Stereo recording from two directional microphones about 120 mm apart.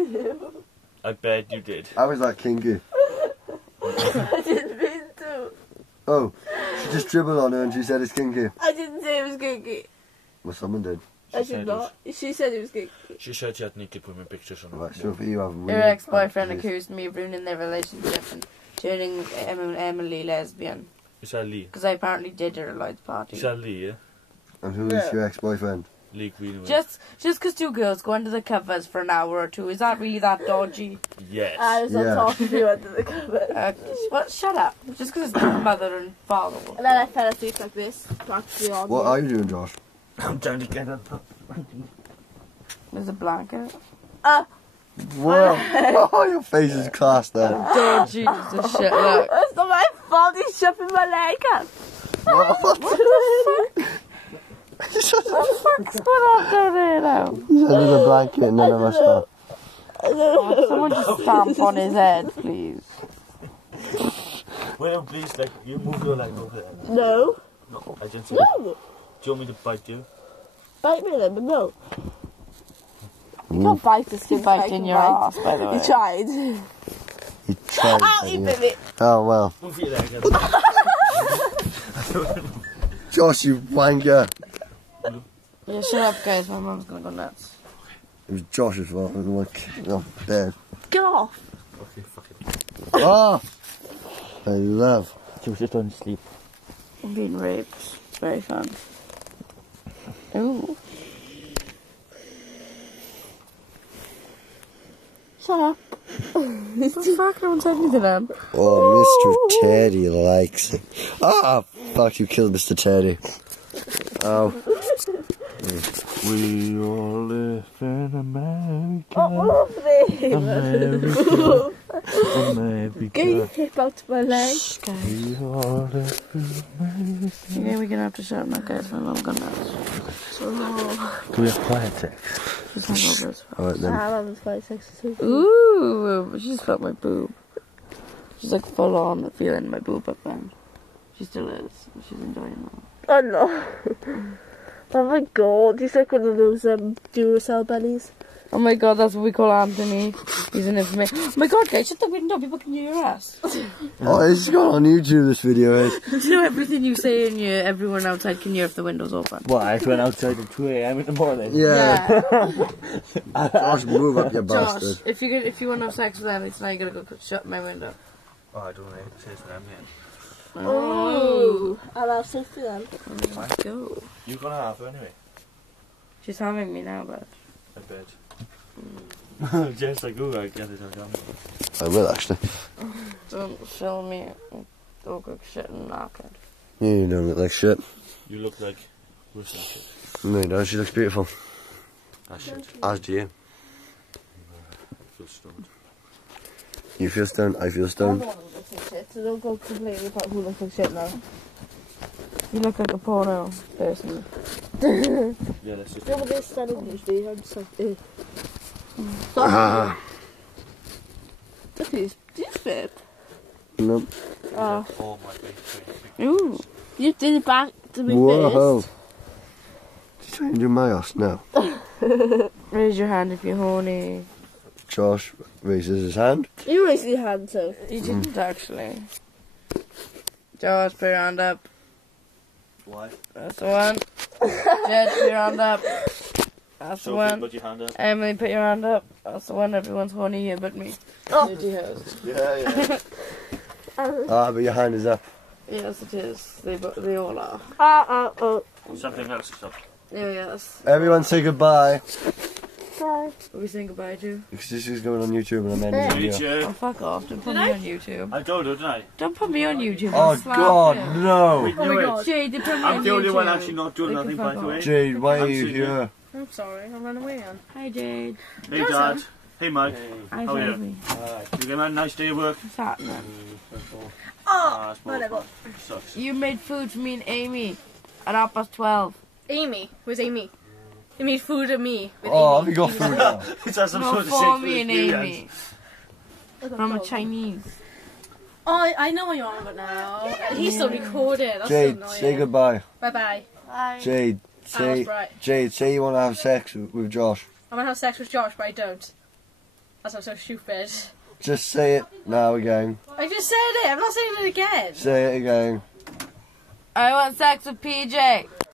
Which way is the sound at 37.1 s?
15° right (ahead or behind).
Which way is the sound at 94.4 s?
40° right (ahead or behind).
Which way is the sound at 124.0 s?
Centre (ahead or behind).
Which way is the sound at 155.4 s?
25° left (ahead or behind).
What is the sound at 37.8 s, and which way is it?
Speech, 35° right (ahead or behind).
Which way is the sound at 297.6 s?
25° right (ahead or behind).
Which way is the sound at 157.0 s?
10° left (ahead or behind).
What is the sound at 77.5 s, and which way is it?
Speech, 30° right (ahead or behind).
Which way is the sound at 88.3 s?
20° right (ahead or behind).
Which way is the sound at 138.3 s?
45° left (ahead or behind).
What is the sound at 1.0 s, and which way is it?
Speech, 70° right (ahead or behind).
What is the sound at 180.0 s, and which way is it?
Speech, 15° right (ahead or behind).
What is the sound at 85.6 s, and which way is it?
A woman's voice, 45° right (ahead or behind).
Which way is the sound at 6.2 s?
10° left (ahead or behind).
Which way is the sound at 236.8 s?
5° left (ahead or behind).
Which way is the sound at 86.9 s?
20° right (ahead or behind).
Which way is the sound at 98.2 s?
55° right (ahead or behind).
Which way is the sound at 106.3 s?
30° right (ahead or behind).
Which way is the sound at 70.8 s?
50° left (ahead or behind).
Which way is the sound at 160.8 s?
35° left (ahead or behind).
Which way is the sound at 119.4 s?
5° left (ahead or behind).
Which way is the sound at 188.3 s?
80° right.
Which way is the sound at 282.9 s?
30° right (ahead or behind).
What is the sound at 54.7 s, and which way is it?
Speech, 35° right (ahead or behind).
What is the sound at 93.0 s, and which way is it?
Speech, 60° right (ahead or behind).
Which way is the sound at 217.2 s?
10° left (ahead or behind).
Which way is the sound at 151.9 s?
60° left (ahead or behind).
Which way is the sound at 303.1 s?
35° right (ahead or behind).